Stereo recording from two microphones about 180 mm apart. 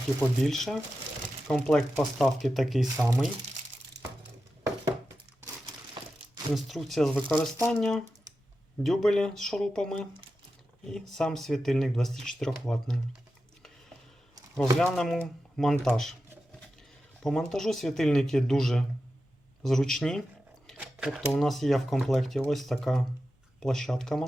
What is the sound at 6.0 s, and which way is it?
Crumpling, 25° right (ahead or behind).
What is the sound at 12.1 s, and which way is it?
Speech, centre (ahead or behind).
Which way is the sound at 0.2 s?
Centre (ahead or behind).